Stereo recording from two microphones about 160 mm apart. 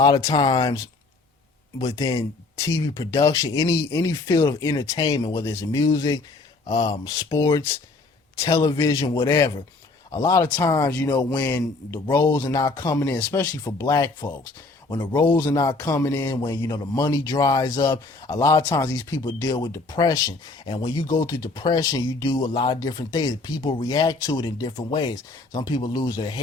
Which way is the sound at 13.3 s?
20° left (ahead or behind).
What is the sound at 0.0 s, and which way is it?
Speech, 20° left (ahead or behind).